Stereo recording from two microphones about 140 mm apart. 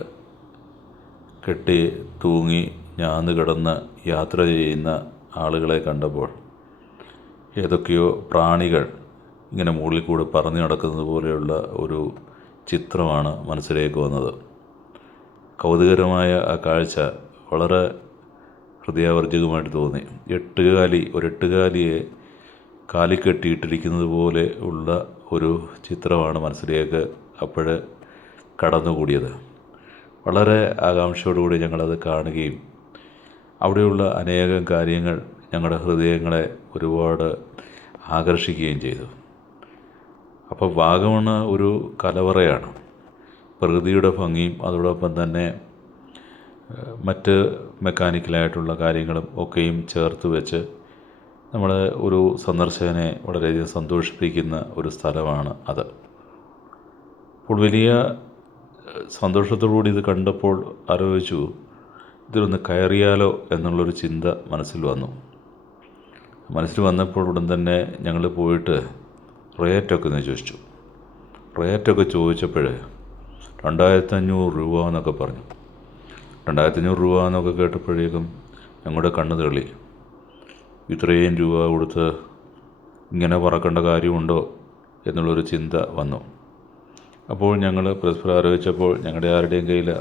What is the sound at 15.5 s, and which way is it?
Speech, 15° left (ahead or behind).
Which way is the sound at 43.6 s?
10° left (ahead or behind).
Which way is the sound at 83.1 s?
10° left (ahead or behind).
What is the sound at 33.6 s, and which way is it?
Speech, 15° left (ahead or behind).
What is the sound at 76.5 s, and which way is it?
A man's voice, 10° left (ahead or behind).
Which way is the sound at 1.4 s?
15° left (ahead or behind).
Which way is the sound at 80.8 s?
10° left (ahead or behind).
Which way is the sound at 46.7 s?
10° left (ahead or behind).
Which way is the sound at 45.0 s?
10° left (ahead or behind).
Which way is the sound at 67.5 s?
10° left (ahead or behind).